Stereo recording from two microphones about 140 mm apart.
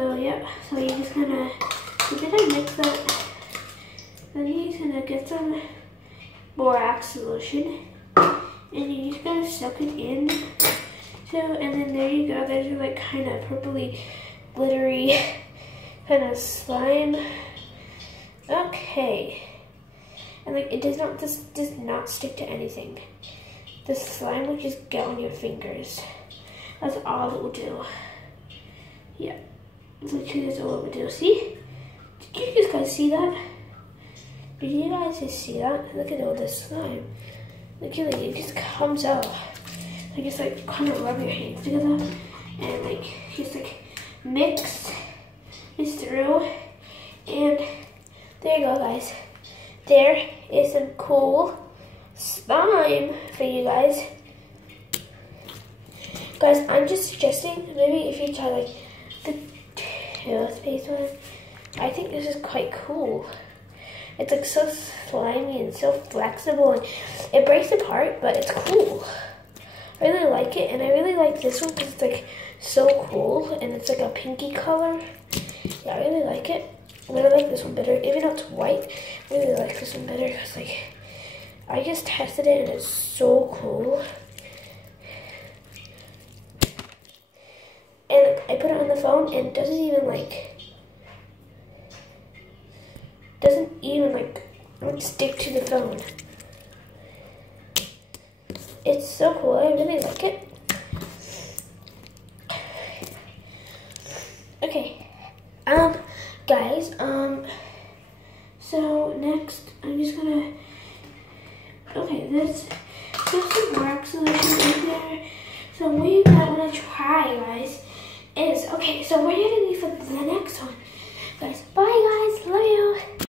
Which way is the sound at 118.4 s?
10° right (ahead or behind).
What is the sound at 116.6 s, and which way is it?
Child singing, 15° right (ahead or behind).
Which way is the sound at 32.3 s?
15° right (ahead or behind).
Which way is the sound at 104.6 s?
25° right (ahead or behind).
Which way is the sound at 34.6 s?
15° right (ahead or behind).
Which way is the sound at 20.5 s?
20° right (ahead or behind).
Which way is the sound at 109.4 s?
10° right (ahead or behind).